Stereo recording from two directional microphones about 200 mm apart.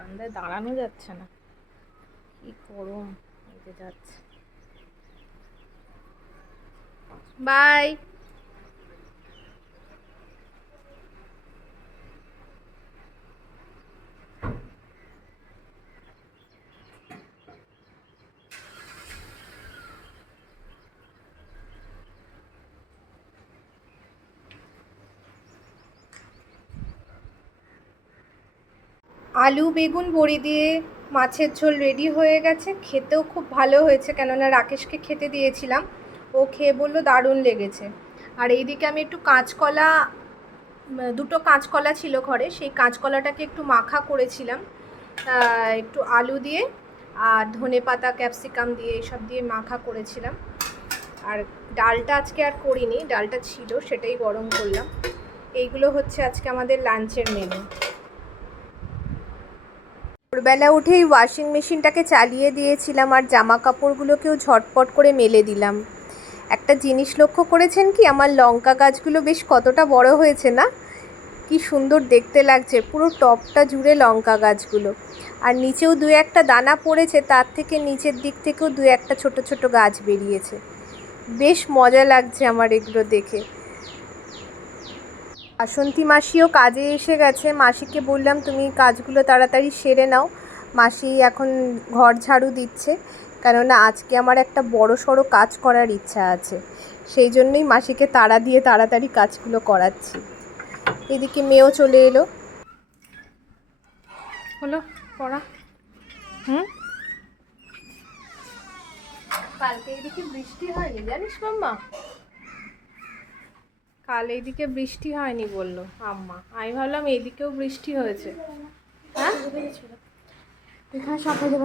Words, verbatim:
ঠান্ডায় দাঁড়ানো যাচ্ছে না, কি গরম হতে যাচ্ছে। বাই। আলু বেগুন বড়ি দিয়ে মাছের ঝোল রেডি হয়ে গেছে, খেতেও খুব ভালো হয়েছে, কেননা রাকেশকে খেতে দিয়েছিলাম, ও খেয়ে বললো দারুণ লেগেছে। আর এইদিকে আমি একটু কাঁচকলা, দুটো কাঁচকলা ছিল ঘরে, সেই কাঁচকলাটাকে একটু মাখা করেছিলাম, একটু আলু দিয়ে আর ধনে পাতা ক্যাপসিকাম দিয়ে এইসব দিয়ে মাখা করেছিলাম। আর ডালটা আজকে আর করিনি, ডালটা ছিল সেটাই গরম করলাম। এইগুলো হচ্ছে আজকে আমাদের লাঞ্চের মেনু। ভোরবেলা উঠেই ওয়াশিং মেশিনটাকে চালিয়ে দিয়েছিলাম আর জামা কাপড়গুলোকেও ঝটপট করে মেলে দিলাম। একটা জিনিস লক্ষ্য করেছেন কি, আমার লঙ্কা গাছগুলো বেশ কতটা বড় হয়েছে না, কি সুন্দর দেখতে লাগছে, পুরো টপটা জুড়ে লঙ্কা গাছগুলো। আর নিচেও দু একটা দানা পড়েছে, তার থেকে নিচের দিক থেকেও দু একটা ছোট ছোট গাছ বেরিয়েছে, বেশ মজা লাগছে আমার এগুলো দেখে। বাসন্তী মাসিও কাজে এসে গেছে, মাসিকে বললাম তুমি কাজগুলো তাড়াতাড়ি সেরে নাও। মাসি এখন ঘর ঝাড়ু দিচ্ছে, কেননা আজকে আমার একটা বড় সড়ো কাজ করার ইচ্ছা আছে, সেই জন্যই মাসিকে তাড়া দিয়ে তাড়াতাড়ি কাজগুলো করাচ্ছি। এদিকে মেয়েও চলে এলো। হলো পড়া? হুম, কালকে এদিকে বৃষ্টি হয়নি জানিস মাম্মা, কাল এইদিকে বৃষ্টি হয়নি বললো আম্মা, আমি ভাবলাম এইদিকেও বৃষ্টি হয়েছে। হ্যাঁ, এখানে সকালে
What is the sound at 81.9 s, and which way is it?
A woman's voice, 15° left (ahead or behind).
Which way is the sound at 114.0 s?
5° left (ahead or behind).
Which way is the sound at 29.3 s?
Centre (ahead or behind).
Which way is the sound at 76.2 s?
5° right (ahead or behind).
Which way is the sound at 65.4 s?
20° left (ahead or behind).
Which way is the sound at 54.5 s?
5° left (ahead or behind).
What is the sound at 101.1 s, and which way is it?
Speech, 20° left (ahead or behind).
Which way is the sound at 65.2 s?
Centre (ahead or behind).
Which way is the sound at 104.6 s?
5° left (ahead or behind).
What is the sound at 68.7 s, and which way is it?
A woman's voice, 5° right (ahead or behind).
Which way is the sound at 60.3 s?
15° left (ahead or behind).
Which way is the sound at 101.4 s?
20° left (ahead or behind).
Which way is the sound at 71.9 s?
15° left (ahead or behind).